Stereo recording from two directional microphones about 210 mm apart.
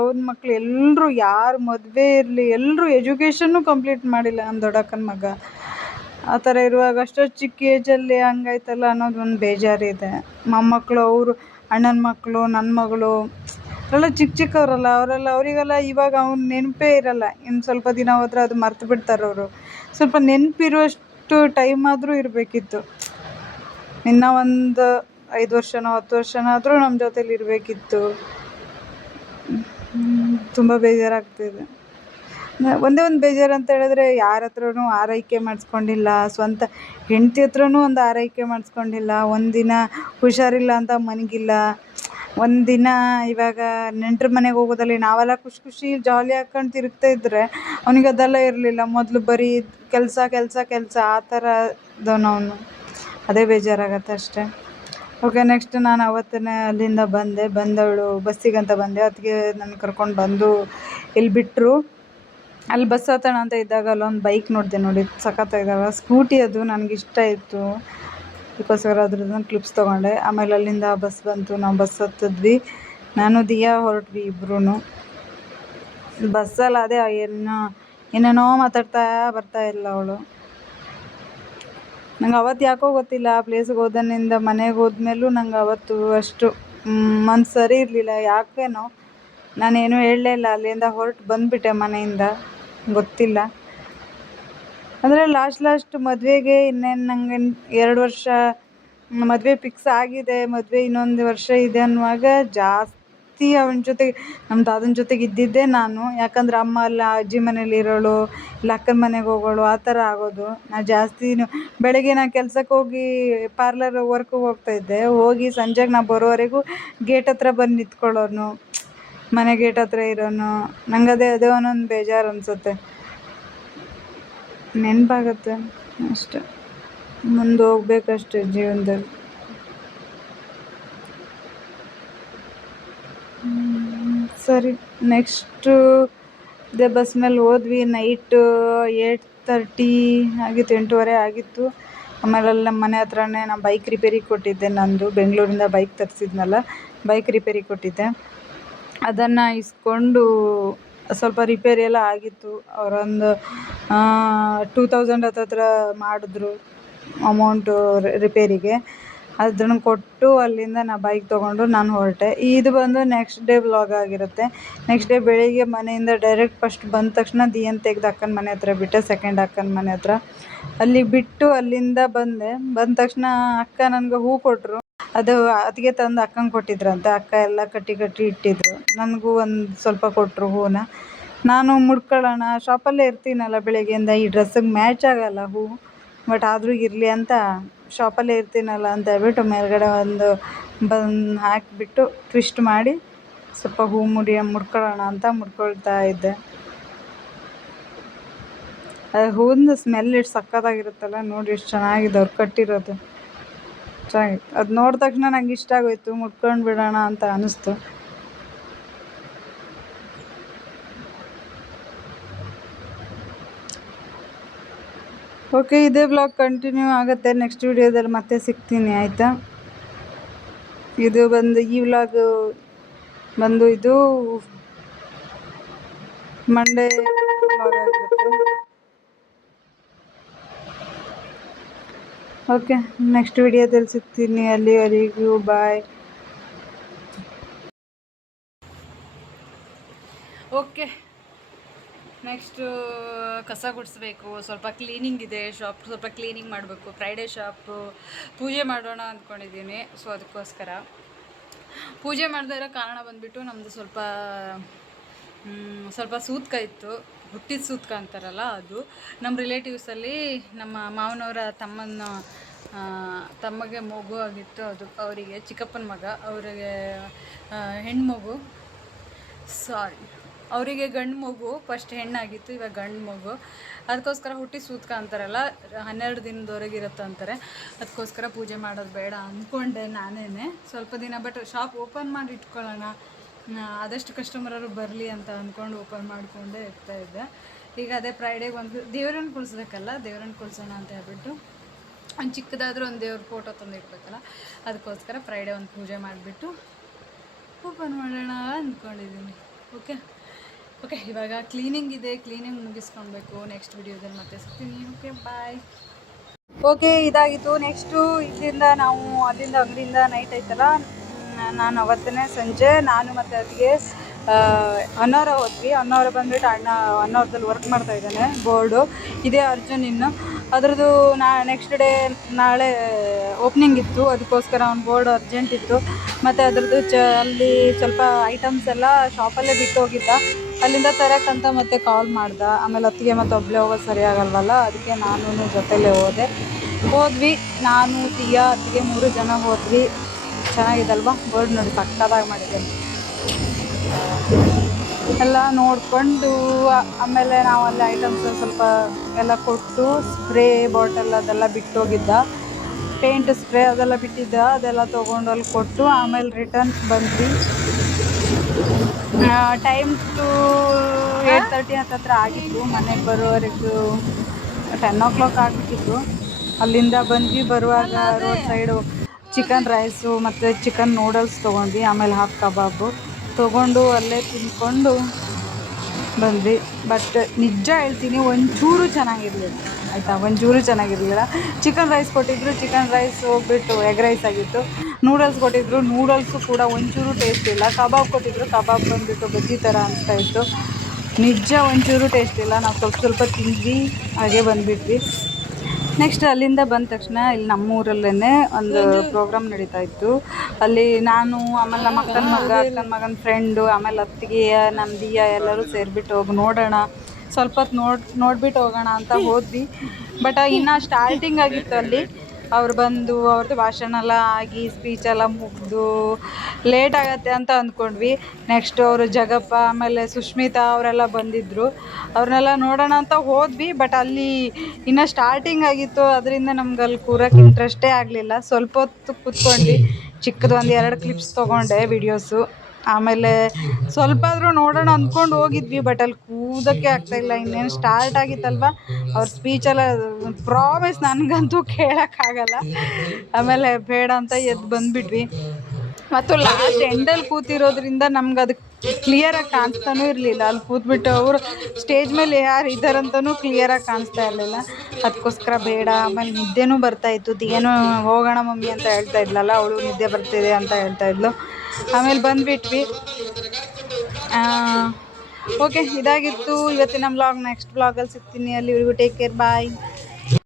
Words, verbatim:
ಅವ್ನ ಮಕ್ಳು ಎಲ್ಲರೂ ಯಾರು ಮದುವೆ ಇರಲಿ ಎಲ್ಲರೂ ಎಜುಕೇಷನ್ನು ಕಂಪ್ಲೀಟ್ ಮಾಡಿಲ್ಲ ನಮ್ಮ ದೊಡ್ಡಕ್ಕನ ಮಗ. ಆ ಥರ ಇರುವಾಗ ಅಷ್ಟೋ ಚಿಕ್ಕ ಏಜಲ್ಲಿ ಹಂಗಾಯ್ತಲ್ಲ ಅನ್ನೋದು ಒಂದು ಬೇಜಾರಿದೆ. ಮೊಮ್ಮಕ್ಕಳು ಅವರು ಅಣ್ಣನ ಮಕ್ಕಳು ನನ್ನ ಮಗಳು ಎಲ್ಲ ಚಿಕ್ಕ ಚಿಕ್ಕವರಲ್ಲ ಅವರೆಲ್ಲ ಅವರಿಗೆಲ್ಲ ಇವಾಗ ಅವ್ನು ನೆನಪೇ ಇರಲ್ಲ. ಇನ್ನು ಸ್ವಲ್ಪ ದಿನ ಹೋದ್ರೆ ಅದು ಮರ್ತು ಬಿಡ್ತಾರೆ ಅವರು. ಸ್ವಲ್ಪ ನೆನಪಿರುವಷ್ಟು ಟೈಮ್ ಆದರೂ ಇರಬೇಕಿತ್ತು. ಇನ್ನು ಒಂದು ಐದು ವರ್ಷನೋ ಹತ್ತು ವರ್ಷನಾದರೂ ನಮ್ಮ ಜೊತೇಲಿ ಇರಬೇಕಿತ್ತು. ತುಂಬ ಬೇಜಾರಾಗ್ತಿದೆ. ಒಂದೇ ಒಂದು ಬೇಜಾರು ಅಂತ ಹೇಳಿದ್ರೆ ಯಾರ ಹತ್ರನೂ ಆರೈಕೆ ಮಾಡಿಸ್ಕೊಂಡಿಲ್ಲ. ಸ್ವಂತ ಹೆಂಡತಿ ಹತ್ರನೂ ಒಂದು ಆರೈಕೆ ಮಾಡಿಸ್ಕೊಂಡಿಲ್ಲ. ಒಂದಿನ ಹುಷಾರಿಲ್ಲ ಅಂತ ಮನಗಿಲ್ಲ. ಒಂದಿನ ಇವಾಗ ನೆಂಟ್ರ ಮನೆಗೆ ಹೋಗೋದಲ್ಲಿ ನಾವೆಲ್ಲ ಖುಷಿ ಖುಷಿ ಜಾಲಿ ಹಾಕ್ಕೊಂಡು ತಿರುಗ್ತಾ ಇದ್ದರೆ ಅವನಿಗೆ ಅದೆಲ್ಲ ಇರಲಿಲ್ಲ. ಮೊದಲು ಬರೀ ಕೆಲಸ ಕೆಲಸ ಕೆಲಸ ಆ ಥರದವನು ಅವನು. ಅದೇ ಬೇಜಾರಾಗತ್ತೆ ಅಷ್ಟೇ. ಓಕೆ, ನೆಕ್ಸ್ಟ್ ನಾನು ಅವತ್ತೇ ಅಲ್ಲಿಂದ ಬಂದೆ. ಬಂದವಳು ಬಸ್ಸಿಗಂತ ಬಂದೆ. ಅದಕ್ಕೆ ನನ್ನ ಕರ್ಕೊಂಡು ಬಂದು ಇಲ್ಲಿ ಬಿಟ್ಟರು. ಅಲ್ಲಿ ಬಸ್ ಹತ್ತೋಣ ಅಂತ ಇದ್ದಾಗ ಅಲ್ಲೊಂದು ಬೈಕ್ ನೋಡಿದೆ. ನೋಡಿ ಸಖತ್ತಾಗಿದ್ದಾವೆ. ಸ್ಕೂಟಿ ಅದು ನನಗಿಷ್ಟ ಇತ್ತು, ಅದಕ್ಕೋಸ್ಕರ ಅದ್ರದ್ದು ಕ್ಲಿಪ್ಸ್ ತೊಗೊಂಡೆ. ಆಮೇಲೆ ಅಲ್ಲಿಂದ ಬಸ್ ಬಂತು. ನಾವು ಬಸ್ ಹತ್ತಿದ್ವಿ. ನಾನು ದಿಯಾ ಹೊರಟ್ವಿ ಇಬ್ಬರೂ ಬಸ್ಸಲ್ಲಿ. ಅದೇ ಏನೋ ಏನೇನೋ ಮಾತಾಡ್ತಾ ಬರ್ತಾ ಇಲ್ಲ ಅವಳು. ನಂಗೆ ಅವತ್ತು ಯಾಕೋ ಗೊತ್ತಿಲ್ಲ, ಆ ಪ್ಲೇಸಿಗೆ ಹೋದನಿಂದ ಮನೆಗೆ ಹೋದ್ಮೇಲೂ ನಂಗೆ ಅವತ್ತು ಅಷ್ಟು ಮನ್ಸು ಸರಿ ಇರಲಿಲ್ಲ. ಯಾಕೇನೋ ನಾನೇನು ಹೇಳಲೇ ಇಲ್ಲ. ಅಲ್ಲಿಂದ ಹೊರಟು ಬಂದುಬಿಟ್ಟೆ ಮನೆಯಿಂದ. ಗೊತ್ತಿಲ್ಲ ಅಂದರೆ ಲಾಸ್ಟ್ ಲಾಸ್ಟ್ ಮದುವೆಗೆ ಇನ್ನೇನು ನಂಗೆ ಎರಡು ವರ್ಷ ಮದುವೆ ಫಿಕ್ಸ್ ಆಗಿದೆ, ಮದುವೆ ಇನ್ನೊಂದು ವರ್ಷ ಇದೆ ಅನ್ನುವಾಗ ಜಾಸ್ತಿ ಅವನ ಜೊತೆಗೆ ನಮ್ಮ ದಾದನ ಜೊತೆಗೆ ಇದ್ದಿದ್ದೆ ನಾನು. ಯಾಕಂದ್ರೆ ಅಮ್ಮ ಅಲ್ಲ ಅಜ್ಜಿ ಮನೇಲಿ ಇರೋಳು, ಇಲ್ಲ ಅಕ್ಕನ ಮನೆಗೆ ಹೋಗೋಳು, ಆ ಥರ ಆಗೋದು. ನಾನು ಜಾಸ್ತಿ ಬೆಳಗ್ಗೆ ನಾನು ಕೆಲ್ಸಕ್ಕೆ ಹೋಗಿ ಪಾರ್ಲರ್ ವರ್ಕಿಗೆ ಹೋಗ್ತಾಯಿದ್ದೆ. ಹೋಗಿ ಸಂಜೆಗೆ ನಾ ಬರೋವರೆಗೂ ಗೇಟ್ ಹತ್ರ ಬಂದು ನಿಂತ್ಕೊಳ್ಳೋನು, ಮನೆ ಗೇಟ್ ಹತ್ರ ಇರೋನು. ನಂಗೆ ಅದೇ ಅದೇ ಒಂದೊಂದು ಬೇಜಾರು ಅನಿಸುತ್ತೆ, ನೆನಪಾಗತ್ತೆ ಅಷ್ಟೆ. ಮುಂದೆ ಹೋಗ್ಬೇಕಷ್ಟೆ ಜೀವನದಲ್ಲಿ. ಸರಿ, ನೆಕ್ಸ್ಟು ಇದೇ ಬಸ್ ಮೇಲೆ ಹೋದ್ವಿ. ನೈಟು ಏಟ್ ತರ್ಟಿ ಆಗಿತ್ತು, ಎಂಟೂವರೆ ಆಗಿತ್ತು. ಆಮೇಲೆ ಅಲ್ಲಿ ನಮ್ಮ ಮನೆ ಹತ್ರನೇ ನಾನು ಬೈಕ್ ರಿಪೇರಿಗೆ ಕೊಟ್ಟಿದ್ದೆ. ನಂದು ಬೆಂಗಳೂರಿಂದ ಬೈಕ್ ತರಿಸಿದ್ನಲ್ಲ, ಬೈಕ್ ರಿಪೇರಿಗೆ ಕೊಟ್ಟಿದ್ದೆ. ಅದನ್ನು ಇಸ್ಕೊಂಡು ಸ್ವಲ್ಪ ರಿಪೇರಿ ಎಲ್ಲ ಆಗಿತ್ತು. ಅವರೊಂದು ಟೂ ತೌಸಂಡ್ ಹತ್ತತ್ರ ಮಾಡಿದ್ರು ಅಮೌಂಟು ರಿಪೇರಿಗೆ. ಅದನ್ನು ಕೊಟ್ಟು ಅಲ್ಲಿಂದ ನಾ ಬೈಕ್ ತೊಗೊಂಡು ನಾನು ಹೊರಟೆ. ಇದು ಬಂದು ನೆಕ್ಸ್ಟ್ ಡೇ ವ್ಲಾಗ್ ಆಗಿರುತ್ತೆ. ನೆಕ್ಸ್ಟ್ ಡೇ ಬೆಳಿಗ್ಗೆ ಮನೆಯಿಂದ ಡೈರೆಕ್ಟ್ ಫಸ್ಟ್ ಬಂದ ತಕ್ಷಣ ದಿಯನ್ ತೆಗೆದು ಅಕ್ಕನ ಮನೆ ಹತ್ರ ಬಿಟ್ಟೆ, ಸೆಕೆಂಡ್ ಅಕ್ಕನ ಮನೆ ಹತ್ರ. ಅಲ್ಲಿ ಬಿಟ್ಟು ಅಲ್ಲಿಂದ ಬಂದೆ. ಬಂದ ತಕ್ಷಣ ಅಕ್ಕ ನನಗೆ ಹೂ ಕೊಟ್ಟರು. ಅದು ಅದಕ್ಕೆ ತಂದು ಅಕ್ಕಂಗೆ ಕೊಟ್ಟಿದ್ರಂತೆ. ಅಕ್ಕ ಎಲ್ಲ ಕಟ್ಟಿ ಕಟ್ಟಿ ಇಟ್ಟಿದ್ರು. ನನಗೂ ಒಂದು ಸ್ವಲ್ಪ ಕೊಟ್ಟರು ಹೂನ. ನಾನು ಮುಡ್ಕೊಳ್ಳೋಣ, ಶಾಪಲ್ಲೇ ಇರ್ತೀನಲ್ಲ ಬೆಳಗ್ಗೆಯಿಂದ, ಈ ಡ್ರೆಸ್ಸಿಗೆ ಮ್ಯಾಚ್ ಆಗೋಲ್ಲ ಹೂ, ಬಟ್ ಆದರೂ ಇರಲಿ ಅಂತ ಶಾಪಲ್ಲೇ ಇರ್ತೀನಲ್ಲ ಅಂತ ಹೇಳ್ಬಿಟ್ಟು ಮೇಲ್ಗಡೆ ಒಂದು ಬಂದು ಹಾಕಿಬಿಟ್ಟು ಟ್ವಿಸ್ಟ್ ಮಾಡಿ ಸ್ವಲ್ಪ ಹೂ ಮುಡಿ ಮುಡ್ಕೊಳ್ಳೋಣ ಅಂತ ಮುಡ್ಕೊಳ್ತಾ ಇದ್ದೆ. ಹೂವಿನ ಸ್ಮೆಲ್ ಎಷ್ಟು ಸಕ್ಕತ್ತಾಗಿರುತ್ತಲ್ಲ ನೋಡಿ, ಎಷ್ಟು ಚೆನ್ನಾಗಿದೆ ಅವ್ರು ಕಟ್ಟಿರೋದು, ಚೆನ್ನಾಗಿತ್ತು. ಅದು ನೋಡಿದ ತಕ್ಷಣ ನಂಗೆ ಇಷ್ಟ ಆಗೋಯ್ತು, ಮುಟ್ಕೊಂಡು ಬಿಡೋಣ ಅಂತ ಅನ್ನಿಸ್ತು. ಓಕೆ, ಇದೇ ವ್ಲಾಗ್ ಕಂಟಿನ್ಯೂ ಆಗುತ್ತೆ. ನೆಕ್ಸ್ಟ್ ವಿಡಿಯೋದಲ್ಲಿ ಮತ್ತೆ ಸಿಗ್ತೀನಿ, ಆಯಿತಾ? ಇದು ಬಂದು ಈ ವ್ಲಾಗ್ ಬಂದು ಇದು ಮಂಡೇ ವ್ಲಾಗ್ ಆಗಿರುತ್ತೆ. ಓಕೆ, ನೆಕ್ಸ್ಟ್ ವಿಡಿಯೋದಲ್ಲಿ ಸಿಗ್ತೀನಿ. ಅಲ್ಲಿವರೆಗೂ ಬಾಯ್. ಓಕೆ, ನೆಕ್ಸ್ಟು ಕಸ ಗುಡಿಸ್ಬೇಕು, ಸ್ವಲ್ಪ ಕ್ಲೀನಿಂಗ್ ಇದೆ, ಶಾಪ್ ಸ್ವಲ್ಪ ಕ್ಲೀನಿಂಗ್ ಮಾಡಬೇಕು. ಫ್ರೈಡೇ ಶಾಪು ಪೂಜೆ ಮಾಡೋಣ ಅಂದ್ಕೊಂಡಿದ್ದೀನಿ. ಸೊ ಅದಕ್ಕೋಸ್ಕರ ಪೂಜೆ ಮಾಡದೇ ಇರೋ ಕಾರಣ ಬಂದುಬಿಟ್ಟು ನಮ್ಮದು ಸ್ವಲ್ಪ ಸ್ವಲ್ಪ ಸೂತ್ಕ ಇತ್ತು, ಹುಟ್ಟಿದ ಸೂತ್ಕ ಅಂತಾರಲ್ಲ ಅದು. ನಮ್ಮ ರಿಲೇಟಿವ್ಸಲ್ಲಿ ನಮ್ಮ ಮಾವನವರ ತಮ್ಮನ ತಮ್ಮಗೆ ಮಗು ಆಗಿತ್ತು. ಅದು ಅವರಿಗೆ ಚಿಕ್ಕಪ್ಪನ ಮಗ, ಅವರಿಗೆ ಹೆಣ್ಮಗು ಸಾರಿ ಅವರಿಗೆ ಗಂಡು ಮಗು, ಫಸ್ಟ್ ಹೆಣ್ಣಾಗಿತ್ತು, ಇವಾಗ ಗಂಡು ಮಗು. ಅದಕ್ಕೋಸ್ಕರ ಹುಟ್ಟಿ ಸೂತ್ಕ ಅಂತಾರಲ್ಲ, ಹನ್ನೆರಡು ದಿನದವರೆಗೆ ಇರುತ್ತೆ ಅಂತಾರೆ. ಅದಕ್ಕೋಸ್ಕರ ಪೂಜೆ ಮಾಡೋದು ಬೇಡ ಅಂದ್ಕೊಂಡೆ ನಾನೇ ಸ್ವಲ್ಪ ದಿನ. ಬಟ್ ಶಾಪ್ ಓಪನ್ ಮಾಡಿ ಇಟ್ಕೊಳ್ಳೋಣ, ಆದಷ್ಟು ಕಸ್ಟಮರರು ಬರಲಿ ಅಂತ ಅಂದ್ಕೊಂಡು ಓಪನ್ ಮಾಡಿಕೊಂಡೇ ಇರ್ತಾಯಿದ್ದೆ. ಈಗ ಅದೇ ಫ್ರೈಡೇಗೆ ಒಂದು ದೇವ್ರನ್ನ ಕುಳಿಸ್ಬೇಕಲ್ಲ, ದೇವ್ರನ್ನ ಕುಳ್ಸೋಣ ಅಂತ ಹೇಳ್ಬಿಟ್ಟು ಒಂದು ಚಿಕ್ಕದಾದರೂ ಒಂದು ದೇವ್ರ ಫೋಟೋ ತಂದು ಇಡ್ಬೇಕಲ್ಲ, ಅದಕ್ಕೋಸ್ಕರ ಫ್ರೈಡೇ ಒಂದು ಪೂಜೆ ಮಾಡಿಬಿಟ್ಟು ಓಪನ್ ಮಾಡೋಣ ಅಂದ್ಕೊಂಡಿದ್ದೀನಿ. ಓಕೆ ಓಕೆ ಇವಾಗ ಕ್ಲೀನಿಂಗ್ ಇದೆ, ಕ್ಲೀನಿಂಗ್ ಮುಗಿಸ್ಕೊಳ್ಬೇಕು. ನೆಕ್ಸ್ಟ್ ವಿಡಿಯೋದಲ್ಲಿ ಮತ್ತೆ ಸಿಗ್ತೀನಿ. Okay bye. ಓಕೆ ಇದಾಗಿತ್ತು. ನೆಕ್ಸ್ಟು ಇಲ್ಲಿಂದ ನಾವು ಅಲ್ಲಿಂದ ಅಂಗಡಿಯಿಂದ ನೈಟ್ ಆಯ್ತಲ್ಲ, ನಾನು ಅವತ್ತನೇ ಸಂಜೆ ನಾನು ಮತ್ತು ಅದಕ್ಕೆ ಅನ್ನೋರ ಹೋದ್ವಿ. ಅನ್ನೋರ ಬಂದುಬಿಟ್ಟು ಅಣ್ಣ ಅನ್ನೋರದಲ್ಲಿ ವರ್ಕ್ ಮಾಡ್ತಾಯಿದ್ದಾನೆ, ಬೋರ್ಡು ಇದೇ ಅರ್ಜುನ್. ಇನ್ನು ಅದರದ್ದು ನಾ ನೆಕ್ಸ್ಟ್ ಡೇ ನಾಳೆ ಓಪ್ನಿಂಗ್ ಇತ್ತು, ಅದಕ್ಕೋಸ್ಕರ ಅವ್ನು ಬೋರ್ಡ್ ಅರ್ಜೆಂಟ್ ಇತ್ತು. ಮತ್ತು ಅದರದ್ದು ಚ ಅಲ್ಲಿ ಸ್ವಲ್ಪ ಐಟಮ್ಸ್ ಎಲ್ಲ ಶಾಪಲ್ಲೇ ಬಿಟ್ಟು ಹೋಗಿದ್ದ, ಅಲ್ಲಿಂದ ತರಕ್ಕಂತ ಮತ್ತೆ ಕಾಲ್ ಮಾಡ್ದೆ. ಆಮೇಲೆ ಹೊತ್ತಿಗೆ ಮತ್ತೆ ಒಬ್ಬಳೇ ಹೋಗೋದು ಸರಿಯಾಗಲ್ವಲ್ಲ, ಅದಕ್ಕೆ ನಾನು ಜೊತೆಲೇ ಹೋದೆ ಹೋದ್ವಿ ನಾನು ತಿಯಾ ಅತ್ತಿಗೆ ಮೂರು ಜನ ಹೋದ್ವಿ. ಚೆನ್ನಾಗಿದಲ್ವಾ ಬೋರ್ಡ್ ನೋಡಿ, ಸಕ್ಕತ್ತಾಗಿ ಮಾಡಿದ್ದೇನೆ ಎಲ್ಲ ನೋಡಿಕೊಂಡು. ಆಮೇಲೆ ನಾವು ಅಲ್ಲಿ ಐಟಮ್ಸ್ ಸ್ವಲ್ಪ ಎಲ್ಲ ಕೊಟ್ಟು, ಸ್ಪ್ರೇ ಬಾಟಲ್ ಅದೆಲ್ಲ ಬಿಟ್ಟೋಗಿದ್ದ, ಪೇಂಟ್ ಸ್ಪ್ರೇ ಅದೆಲ್ಲ ಬಿಟ್ಟಿದ್ದ, ಅದೆಲ್ಲ ತೊಗೊಂಡು ಅಲ್ಲಿ ಕೊಟ್ಟು ಆಮೇಲೆ ರಿಟರ್ನ್ ಬಂದ್ವಿ. ಟೈಮ್ ಟು ಏಟ್ ತರ್ಟಿ ಹತ್ತತ್ರ ಆಗಿತ್ತು. ಮನೆಗೆ ಬರುವವರೆಗೂ ಟೆನ್ ಓ ಕ್ಲಾಕ್ ಆಗಿಬಿಟ್ಟಿತ್ತು. ಅಲ್ಲಿಂದ ಬಂದ್ವಿ. ಬರುವಾಗ ರೋಡ್ ಸೈಡು ಚಿಕನ್ ರೈಸು ಮತ್ತು ಚಿಕನ್ ನೂಡಲ್ಸ್ ತೊಗೊಂಡ್ವಿ, ಆಮೇಲೆ ಹಾಫ್ ಕಬಾಬು ತೊಗೊಂಡು ಅಲ್ಲೇ ತಿಂದ್ಕೊಂಡು ಬಂದ್ವಿ. ಬಟ್ ನಿಜ ಹೇಳ್ತೀನಿ, ಒಂಚೂರು ಚೆನ್ನಾಗಿರಲಿಲ್ಲ ಆಯಿತಾ, ಒಂಚೂರು ಚೆನ್ನಾಗಿರಲಿಲ್ಲ. ಚಿಕನ್ ರೈಸ್ ಕೊಟ್ಟಿದ್ರು, ಚಿಕನ್ ರೈಸ್ ಹೋಗ್ಬಿಟ್ಟು ಎಗ್ ರೈಸ್ ಆಗಿತ್ತು. ನೂಡಲ್ಸ್ ಕೊಟ್ಟಿದ್ರು, ನೂಡಲ್ಸು ಕೂಡ ಒಂಚೂರು ಟೇಸ್ಟ್ ಇಲ್ಲ. ಕಬಾಬ್ ಕೊಟ್ಟಿದ್ರು, ಕಬಾಬ್ ಬಂದುಬಿಟ್ಟು ಬಜ್ಜಿ ಥರ ಅನಿಸ್ತಾಯಿತ್ತು. ನಿಜ ಒಂಚೂರು ಟೇಸ್ಟ್ ಇಲ್ಲ. ನಾವು ಸ್ವಲ್ಪ ಸ್ವಲ್ಪ ತಿಂದ್ವಿ, ಹಾಗೆ ಬಂದುಬಿಟ್ವಿ. ನೆಕ್ಸ್ಟ್ ಅಲ್ಲಿಂದ ಬಂದ ತಕ್ಷಣ ಇಲ್ಲಿ ನಮ್ಮೂರಲ್ಲೇ ಒಂದು ಪ್ರೋಗ್ರಾಮ್ ನಡೀತಾ ಇತ್ತು. ಅಲ್ಲಿ ನಾನು ಆಮೇಲೆ ನಮ್ಮ ಅಕ್ಕನ ಮಗ, ಅಕ್ಕನ ಮಗನ ಫ್ರೆಂಡು, ಆಮೇಲೆ ಅತ್ತಿಗೆ, ನಮ್ಮ ದಿಯ ಎಲ್ಲರೂ ಸೇರಿಬಿಟ್ಟು ಹೋಗಿ ನೋಡೋಣ, ಸ್ವಲ್ಪ ಹೊತ್ತು ನೋಡಿ ನೋಡಿಬಿಟ್ಟು ಹೋಗೋಣ ಅಂತ ಹೋದ್ವಿ. ಬಟ್ ಇನ್ನೂ ಸ್ಟಾರ್ಟಿಂಗ್ ಆಗಿತ್ತು ಅಲ್ಲಿ. ಅವ್ರು ಬಂದು ಅವ್ರದ್ದು ಭಾಷಣ ಎಲ್ಲ ಆಗಿ ಸ್ಪೀಚ್ ಎಲ್ಲ ಮುಗಿದು ಲೇಟ್ ಆಗತ್ತೆ ಅಂತ ಅಂದ್ಕೊಂಡ್ವಿ. ನೆಕ್ಸ್ಟು ಅವರು ಜಗಪ್ಪ ಆಮೇಲೆ ಸುಷ್ಮಿತಾ ಅವರೆಲ್ಲ ಬಂದಿದ್ದರು, ಅವ್ರನ್ನೆಲ್ಲ ನೋಡೋಣ ಅಂತ ಹೋದ್ವಿ. ಬಟ್ ಅಲ್ಲಿ ಇನ್ನೂ ಸ್ಟಾರ್ಟಿಂಗ್ ಆಗಿತ್ತು, ಅದರಿಂದ ನಮ್ಗೆ ಅಲ್ಲಿ ಕೂರಕ್ಕೆ ಇಂಟ್ರೆಸ್ಟೇ ಆಗಲಿಲ್ಲ. ಸ್ವಲ್ಪ ಹೊತ್ತು ಕೂತ್ಕೊಂಡ್ವಿ, ಚಿಕ್ಕದು ಒಂದು ಎರಡು ಕ್ಲಿಪ್ಸ್ ತೊಗೊಂಡೆ ವಿಡಿಯೋಸು. ಆಮೇಲೆ ಸ್ವಲ್ಪ ಆದರೂ ನೋಡೋಣ ಅಂದ್ಕೊಂಡು ಹೋಗಿದ್ವಿ, ಬಟ್ ಅಲ್ಲಿ ಕೂದೋಕ್ಕೆ ಆಗ್ತಾಯಿಲ್ಲ. ಇನ್ನೇನು ಸ್ಟಾರ್ಟ್ ಆಗಿತ್ತಲ್ವ, ಅವ್ರ ಸ್ಪೀಚೆಲ್ಲ ಪ್ರಾಮಿಸ್ ನನಗಂತೂ ಕೇಳೋಕ್ಕಾಗಲ್ಲ. ಆಮೇಲೆ ಬೇಡ ಅಂತ ಎದ್ದು ಬಂದುಬಿಟ್ವಿ. ಮತ್ತು ಲಾಸ್ಟ್ ಎಂಡಲ್ಲಿ ಕೂತಿರೋದ್ರಿಂದ ನಮ್ಗೆ ಅದಕ್ಕೆ ಕ್ಲಿಯರಾಗಿ ಕಾಣಿಸ್ತಾನೂ ಇರಲಿಲ್ಲ. ಅಲ್ಲಿ ಕೂತ್ಬಿಟ್ಟು ಅವರು ಸ್ಟೇಜ್ ಮೇಲೆ ಯಾರು ಇದ್ದಾರಂತನೂ ಕ್ಲಿಯರಾಗಿ ಕಾಣಿಸ್ತಾ ಇರಲಿಲ್ಲ. ಅದಕ್ಕೋಸ್ಕರ ಬೇಡ. ಆಮೇಲೆ ನಿದ್ದೆನೂ ಬರ್ತಾಯಿತ್ತು. ಏನೋ ಹೋಗೋಣ ಮಮ್ಮಿ ಅಂತ ಹೇಳ್ತಾ ಇದ್ಲಲ್ಲ, ಅವಳು ನಿದ್ದೆ ಬರ್ತಿದೆ ಅಂತ ಹೇಳ್ತಾ ಇದ್ಲು. ಆಮೇಲೆ ಬಂದುಬಿಟ್ವಿ. ಓಕೆ ಇದಾಗಿತ್ತು ಇವತ್ತಿನ ವ್ಲಾಗ್. ನೆಕ್ಸ್ಟ್ ವ್ಲಾಗಲ್ಲಿ ಸಿಗ್ತೀನಿ. ಅಲ್ಲಿವರೆಗೂ ಟೇಕ್ ಕೇರ್, ಬಾಯ್.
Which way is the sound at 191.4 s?
Centre (ahead or behind).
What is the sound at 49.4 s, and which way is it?
A woman's voice, 15° right (ahead or behind).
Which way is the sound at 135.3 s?
10° right (ahead or behind).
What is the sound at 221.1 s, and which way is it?
Speech, 5° right (ahead or behind).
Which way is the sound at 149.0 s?
5° right (ahead or behind).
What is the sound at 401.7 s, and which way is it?
Speech, 25° right (ahead or behind).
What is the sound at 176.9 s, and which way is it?
Speech, 5° left (ahead or behind).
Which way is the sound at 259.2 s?
Centre (ahead or behind).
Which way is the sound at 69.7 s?
5° left (ahead or behind).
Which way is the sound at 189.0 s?
5° right (ahead or behind).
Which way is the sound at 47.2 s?
5° right (ahead or behind).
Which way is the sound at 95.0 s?
5° right (ahead or behind).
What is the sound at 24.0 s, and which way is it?
Speech, centre (ahead or behind).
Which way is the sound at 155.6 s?
5° left (ahead or behind).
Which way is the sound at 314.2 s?
Centre (ahead or behind).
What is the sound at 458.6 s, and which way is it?
A woman's voice, 10° left (ahead or behind).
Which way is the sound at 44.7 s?
10° right (ahead or behind).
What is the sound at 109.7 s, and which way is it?
Speech, 10° right (ahead or behind).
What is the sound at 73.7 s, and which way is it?
Speech, 5° left (ahead or behind).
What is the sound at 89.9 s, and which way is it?
Speech, 5° right (ahead or behind).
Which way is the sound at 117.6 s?
5° right (ahead or behind).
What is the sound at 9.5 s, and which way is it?
Speech, 5° right (ahead or behind).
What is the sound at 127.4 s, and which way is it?
Speech, 5° left (ahead or behind).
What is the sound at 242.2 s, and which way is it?
A man's voice, 10° right (ahead or behind).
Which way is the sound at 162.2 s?
10° right (ahead or behind).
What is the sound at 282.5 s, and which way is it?
Speech, 10° left (ahead or behind).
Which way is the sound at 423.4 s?
Centre (ahead or behind).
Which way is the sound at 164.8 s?
5° right (ahead or behind).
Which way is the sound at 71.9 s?
5° left (ahead or behind).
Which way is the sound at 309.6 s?
10° left (ahead or behind).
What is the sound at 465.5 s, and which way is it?
Speech, 10° left (ahead or behind).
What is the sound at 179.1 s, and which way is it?
Speech, 10° right (ahead or behind).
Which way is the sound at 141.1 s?
5° left (ahead or behind).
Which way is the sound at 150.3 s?
10° left (ahead or behind).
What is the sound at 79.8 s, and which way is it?
Speech, 5° left (ahead or behind).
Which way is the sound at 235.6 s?
5° left (ahead or behind).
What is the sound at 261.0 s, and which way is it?
A woman's voice, 5° left (ahead or behind).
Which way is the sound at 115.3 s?
10° right (ahead or behind).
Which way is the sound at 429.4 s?
45° left (ahead or behind).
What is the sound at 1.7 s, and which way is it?
Speech, 10° right (ahead or behind).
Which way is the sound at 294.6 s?
5° left (ahead or behind).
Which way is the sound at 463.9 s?
5° left (ahead or behind).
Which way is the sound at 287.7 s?
10° left (ahead or behind).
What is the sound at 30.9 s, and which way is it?
Speech, 10° right (ahead or behind).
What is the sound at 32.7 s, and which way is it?
Speech, centre (ahead or behind).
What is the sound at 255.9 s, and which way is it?
A man's voice, 5° left (ahead or behind).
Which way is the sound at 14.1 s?
10° right (ahead or behind).